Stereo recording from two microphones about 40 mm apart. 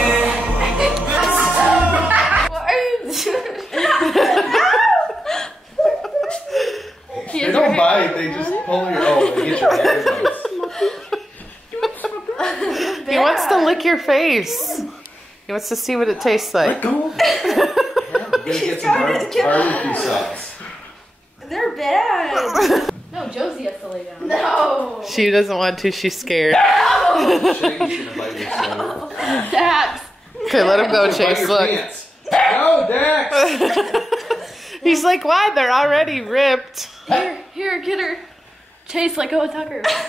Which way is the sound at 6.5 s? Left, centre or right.
Centre.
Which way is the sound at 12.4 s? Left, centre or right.
Centre.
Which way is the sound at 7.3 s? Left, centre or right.
Left.